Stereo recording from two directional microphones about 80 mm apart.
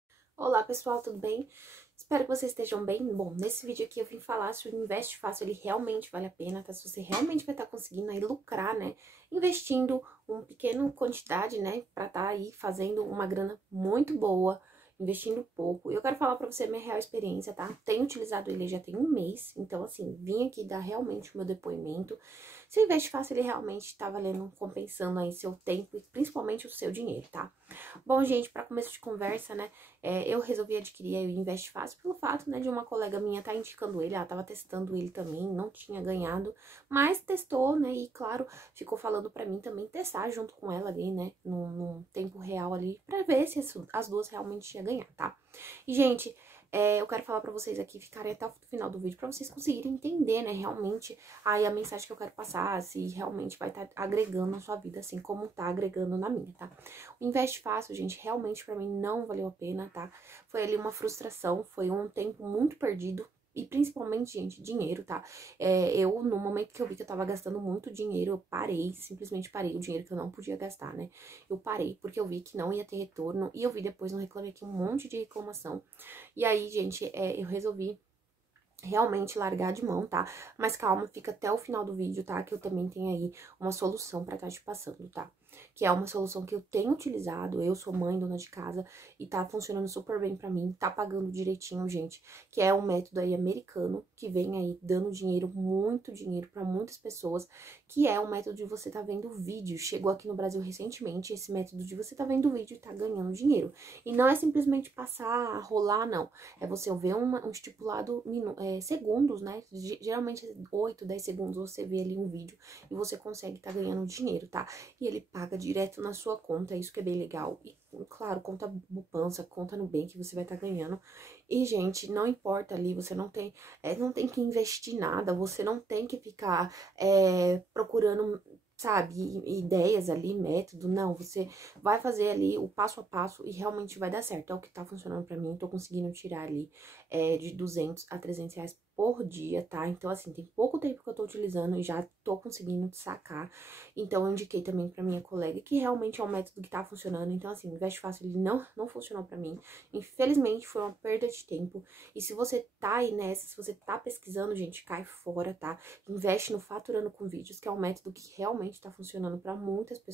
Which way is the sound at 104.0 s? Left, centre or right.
Right.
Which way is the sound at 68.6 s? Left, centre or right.
Right.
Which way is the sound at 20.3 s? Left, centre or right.
Right.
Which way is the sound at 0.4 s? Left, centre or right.
Right.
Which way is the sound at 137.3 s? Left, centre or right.
Right.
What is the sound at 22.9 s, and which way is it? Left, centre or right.
Speech, right.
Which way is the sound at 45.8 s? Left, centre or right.
Right.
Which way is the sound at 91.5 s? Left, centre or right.
Right.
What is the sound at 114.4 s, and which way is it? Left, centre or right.
Speech, right.